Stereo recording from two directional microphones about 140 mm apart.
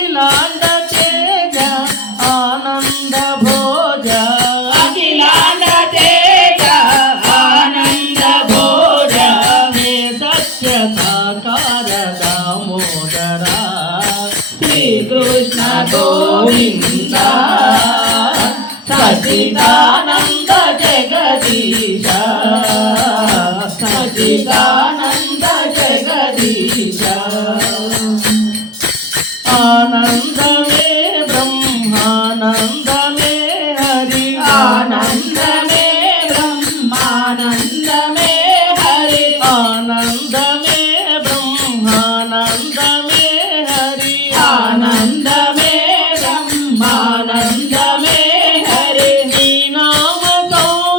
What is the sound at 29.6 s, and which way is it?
Music, 30° right (ahead or behind).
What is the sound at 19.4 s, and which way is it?
Music, 30° right (ahead or behind).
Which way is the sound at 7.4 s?
75° right (ahead or behind).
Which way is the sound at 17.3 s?
30° right (ahead or behind).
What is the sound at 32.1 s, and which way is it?
Music, 30° right (ahead or behind).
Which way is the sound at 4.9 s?
50° right (ahead or behind).